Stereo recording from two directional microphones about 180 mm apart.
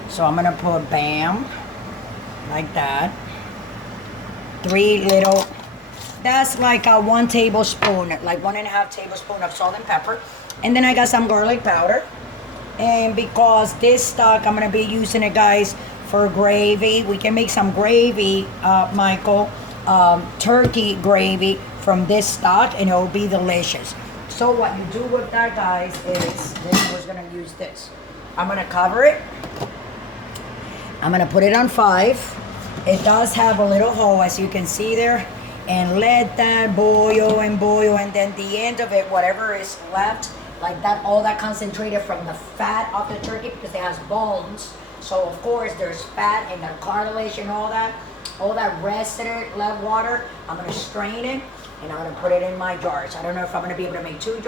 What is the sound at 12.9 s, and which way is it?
Speech, 50° left (ahead or behind).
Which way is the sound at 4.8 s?
45° left (ahead or behind).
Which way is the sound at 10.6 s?
55° left (ahead or behind).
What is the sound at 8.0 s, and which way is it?
Speech, 50° left (ahead or behind).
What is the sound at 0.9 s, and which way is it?
Speech, 25° left (ahead or behind).